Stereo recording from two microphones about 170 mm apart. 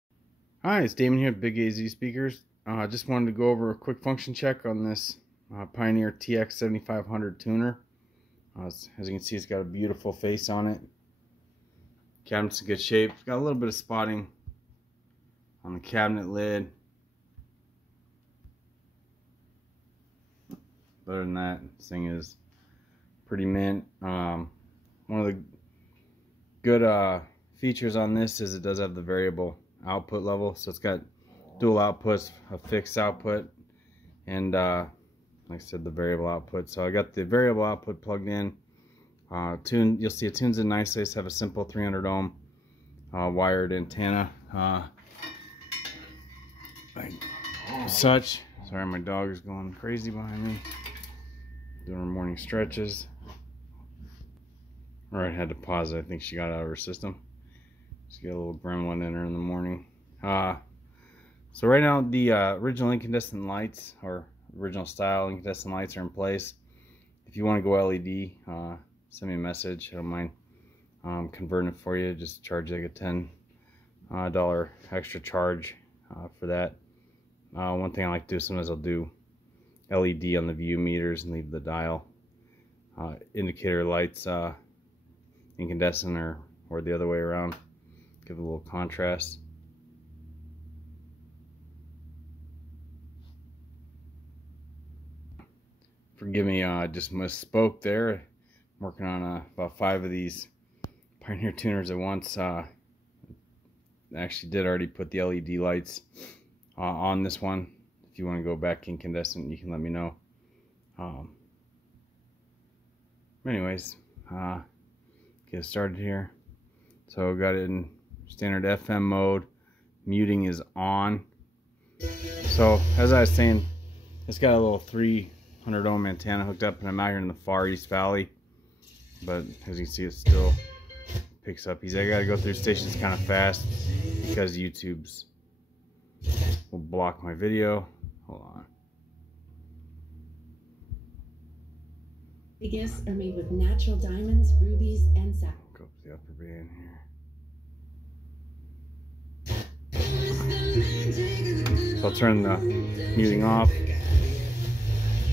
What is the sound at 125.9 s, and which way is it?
Speech, 25° left (ahead or behind).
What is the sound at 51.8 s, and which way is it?
Speech, 10° left (ahead or behind).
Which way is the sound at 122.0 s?
50° right (ahead or behind).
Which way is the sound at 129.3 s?
15° left (ahead or behind).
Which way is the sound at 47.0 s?
45° left (ahead or behind).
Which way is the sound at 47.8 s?
30° left (ahead or behind).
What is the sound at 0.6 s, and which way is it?
Speech, centre (ahead or behind).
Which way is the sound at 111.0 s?
5° left (ahead or behind).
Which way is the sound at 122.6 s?
15° left (ahead or behind).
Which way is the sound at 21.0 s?
20° right (ahead or behind).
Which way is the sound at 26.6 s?
15° left (ahead or behind).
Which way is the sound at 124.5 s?
40° left (ahead or behind).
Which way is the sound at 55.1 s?
15° left (ahead or behind).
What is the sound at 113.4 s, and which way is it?
Speech, 5° left (ahead or behind).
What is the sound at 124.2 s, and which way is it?
Speech, 25° left (ahead or behind).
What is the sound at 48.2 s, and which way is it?
Speech, 20° left (ahead or behind).